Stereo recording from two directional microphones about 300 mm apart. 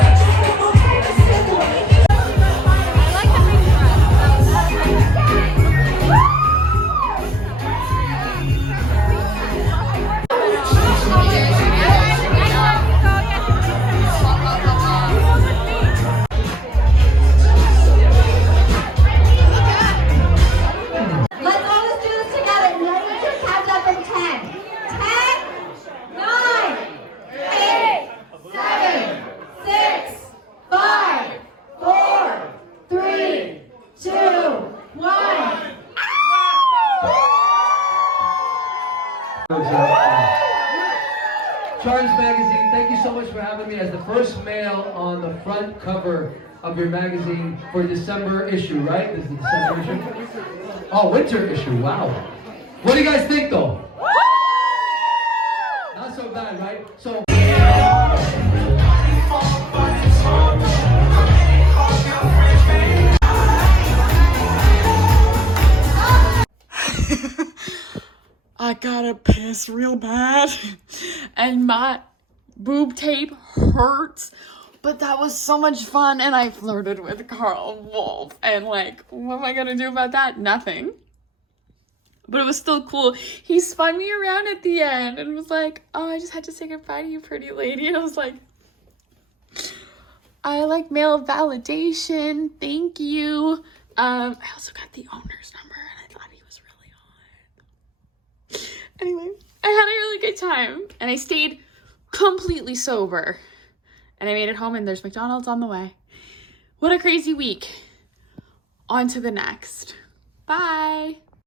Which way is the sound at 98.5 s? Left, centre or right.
Centre.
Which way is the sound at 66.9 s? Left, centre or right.
Centre.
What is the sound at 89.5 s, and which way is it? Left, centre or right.
Speech, centre.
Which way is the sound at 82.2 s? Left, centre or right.
Right.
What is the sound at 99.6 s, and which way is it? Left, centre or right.
A woman's voice, centre.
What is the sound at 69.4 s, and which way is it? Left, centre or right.
A woman's voice, right.